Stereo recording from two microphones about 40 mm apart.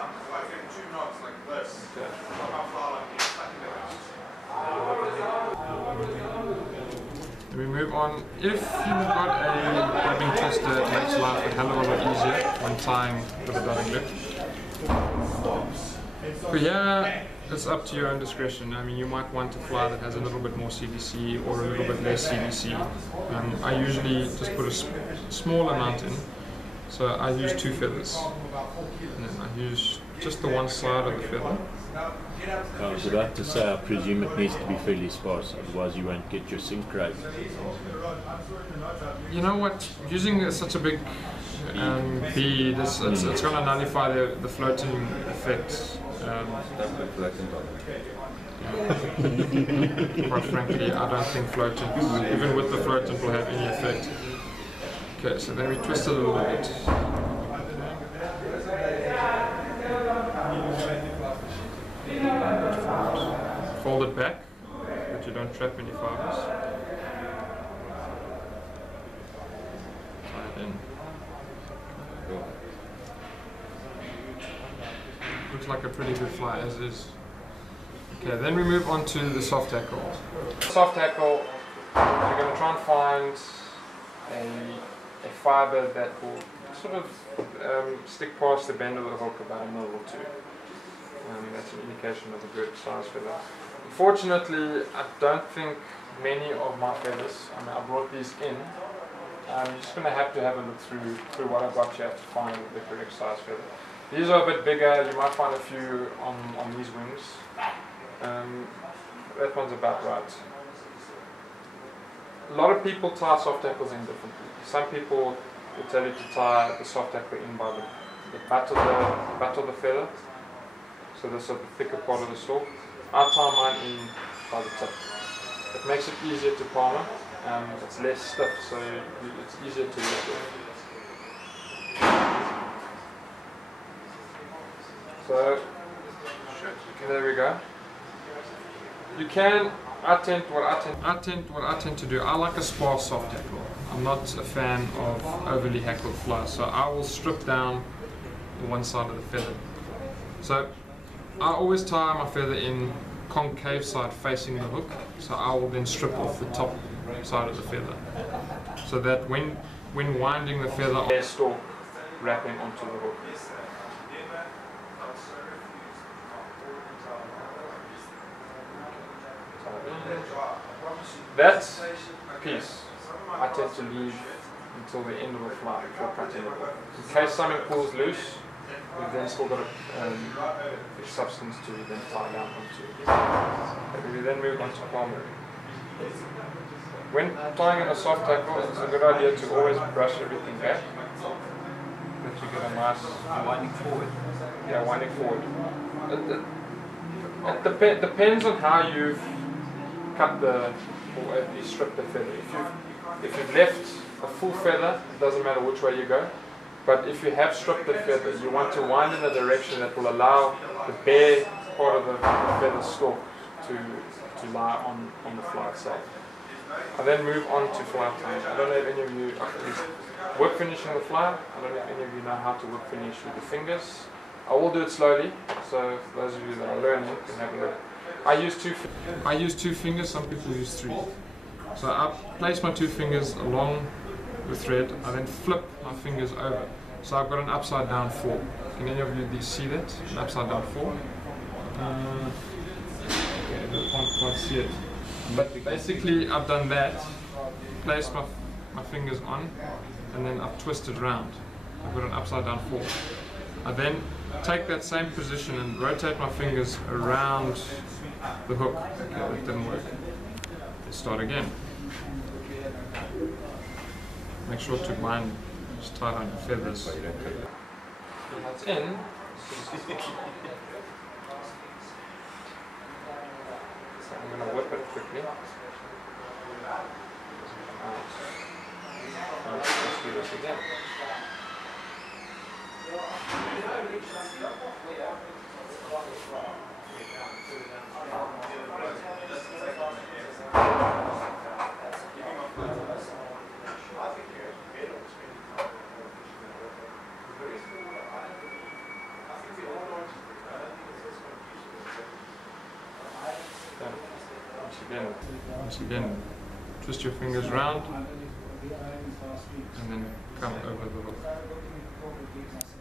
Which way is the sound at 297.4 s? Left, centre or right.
Centre.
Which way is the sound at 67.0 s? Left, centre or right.
Centre.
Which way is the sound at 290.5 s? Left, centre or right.
Centre.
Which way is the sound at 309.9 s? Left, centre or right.
Centre.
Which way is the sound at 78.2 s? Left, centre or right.
Centre.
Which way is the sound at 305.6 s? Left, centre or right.
Centre.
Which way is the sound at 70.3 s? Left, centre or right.
Centre.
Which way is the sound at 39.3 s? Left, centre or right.
Centre.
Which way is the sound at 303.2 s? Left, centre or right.
Centre.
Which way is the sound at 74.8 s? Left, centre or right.
Centre.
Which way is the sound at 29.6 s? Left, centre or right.
Centre.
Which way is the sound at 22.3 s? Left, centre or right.
Centre.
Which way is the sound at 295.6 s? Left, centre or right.
Centre.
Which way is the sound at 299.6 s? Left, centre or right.
Centre.